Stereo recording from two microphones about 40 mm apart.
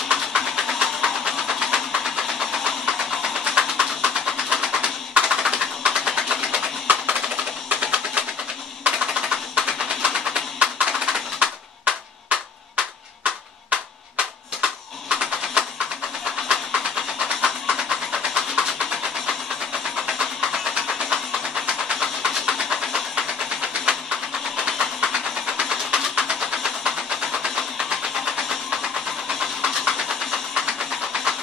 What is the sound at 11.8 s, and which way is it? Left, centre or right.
Bouncing, right.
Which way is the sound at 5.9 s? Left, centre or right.
Centre.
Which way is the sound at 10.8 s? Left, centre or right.
Centre.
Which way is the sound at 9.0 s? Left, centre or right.
Centre.